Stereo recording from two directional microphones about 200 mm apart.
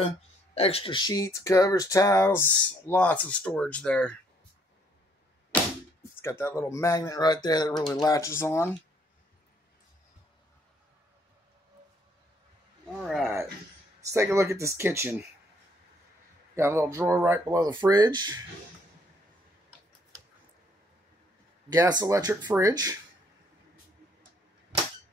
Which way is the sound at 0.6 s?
30° left (ahead or behind).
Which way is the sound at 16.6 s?
15° right (ahead or behind).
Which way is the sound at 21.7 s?
20° right (ahead or behind).